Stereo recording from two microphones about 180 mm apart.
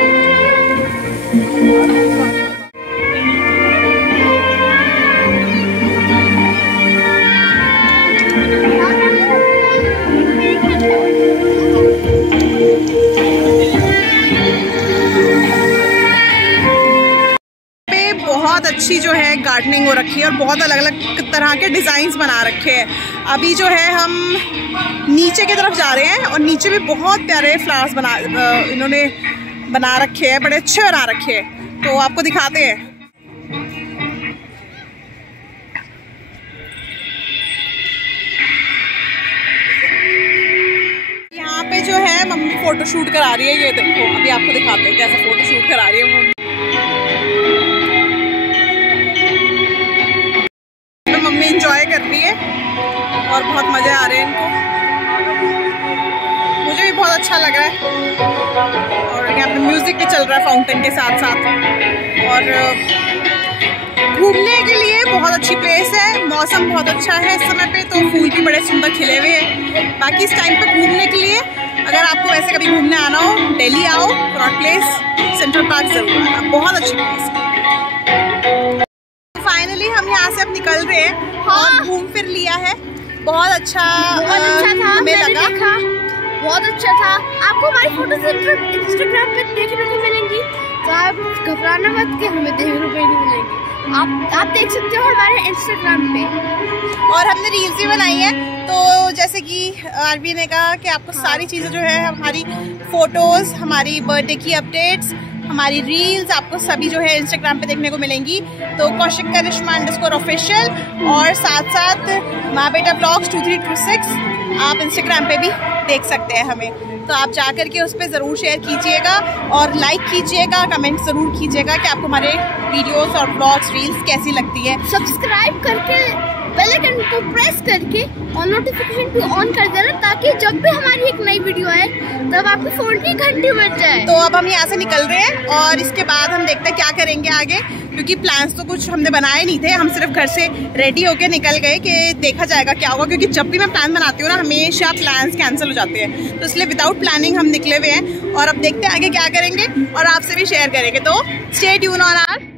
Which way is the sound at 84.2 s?
25° right (ahead or behind).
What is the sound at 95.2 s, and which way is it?
A woman's voice, 20° right (ahead or behind).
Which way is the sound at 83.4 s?
5° right (ahead or behind).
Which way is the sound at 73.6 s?
10° right (ahead or behind).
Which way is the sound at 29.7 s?
10° right (ahead or behind).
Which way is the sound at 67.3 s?
55° right (ahead or behind).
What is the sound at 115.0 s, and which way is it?
Speech, 5° right (ahead or behind).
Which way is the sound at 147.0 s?
10° right (ahead or behind).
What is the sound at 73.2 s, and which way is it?
A man's voice, 30° right (ahead or behind).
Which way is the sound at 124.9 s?
20° right (ahead or behind).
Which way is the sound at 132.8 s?
20° right (ahead or behind).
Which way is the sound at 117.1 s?
5° right (ahead or behind).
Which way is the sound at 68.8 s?
10° right (ahead or behind).